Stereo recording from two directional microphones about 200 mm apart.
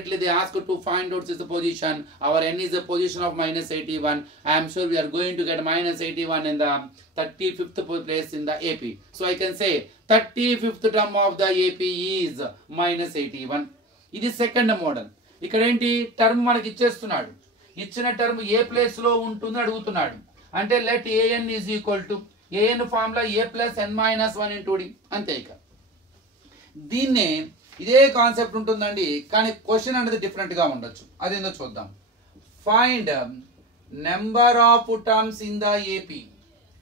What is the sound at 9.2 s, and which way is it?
A man's voice, 25° right (ahead or behind).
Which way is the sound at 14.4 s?
20° right (ahead or behind).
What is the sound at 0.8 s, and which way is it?
A man's voice, 25° right (ahead or behind).